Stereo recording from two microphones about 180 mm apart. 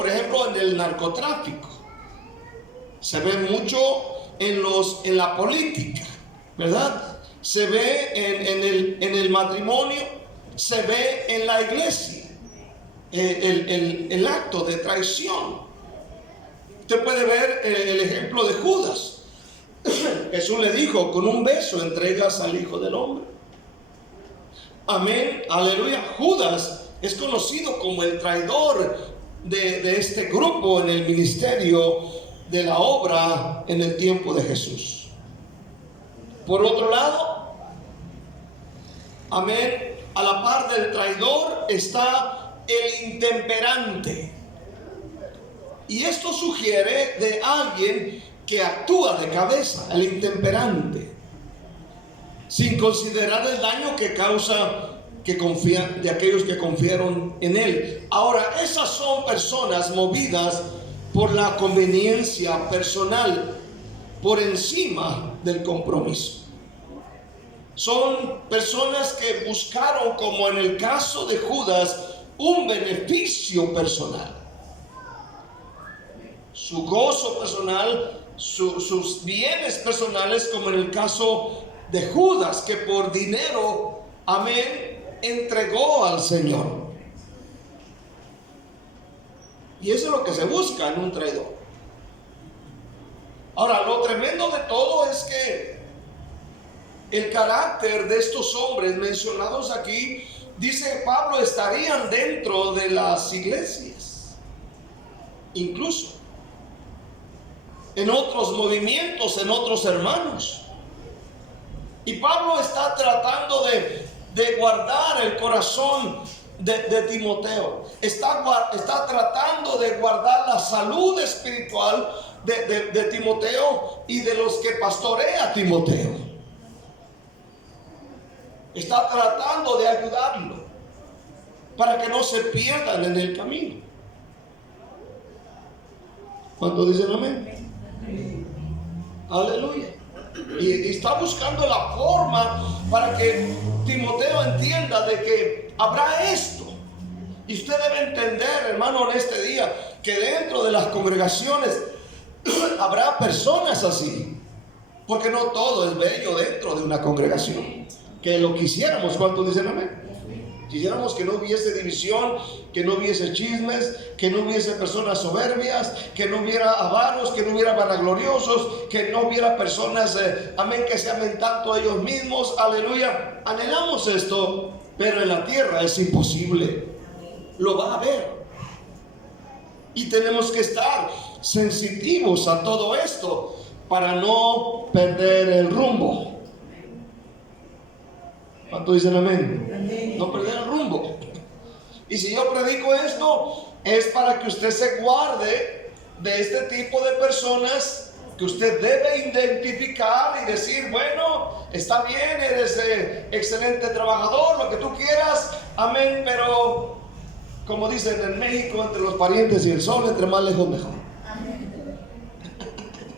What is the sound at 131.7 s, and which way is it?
Speech, 25° right (ahead or behind).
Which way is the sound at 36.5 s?
25° right (ahead or behind).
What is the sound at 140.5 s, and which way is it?
Speech, 25° right (ahead or behind).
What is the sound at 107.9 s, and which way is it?
A man's voice, 25° right (ahead or behind).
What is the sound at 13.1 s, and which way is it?
A man's voice, 25° right (ahead or behind).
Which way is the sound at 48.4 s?
25° right (ahead or behind).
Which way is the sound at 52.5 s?
25° right (ahead or behind).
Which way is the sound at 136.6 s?
25° right (ahead or behind).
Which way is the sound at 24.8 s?
25° right (ahead or behind).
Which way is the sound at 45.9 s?
25° right (ahead or behind).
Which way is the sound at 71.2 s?
25° right (ahead or behind).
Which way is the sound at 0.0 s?
25° right (ahead or behind).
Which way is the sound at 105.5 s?
25° right (ahead or behind).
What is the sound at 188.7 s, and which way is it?
A man's voice, 25° right (ahead or behind).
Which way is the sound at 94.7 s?
25° right (ahead or behind).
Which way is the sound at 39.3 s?
25° right (ahead or behind).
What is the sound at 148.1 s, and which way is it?
A man's voice, 25° right (ahead or behind).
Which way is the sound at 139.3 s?
25° right (ahead or behind).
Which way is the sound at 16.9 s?
25° right (ahead or behind).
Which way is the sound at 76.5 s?
25° right (ahead or behind).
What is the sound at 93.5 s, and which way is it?
A man's voice, 25° right (ahead or behind).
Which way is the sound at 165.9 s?
25° right (ahead or behind).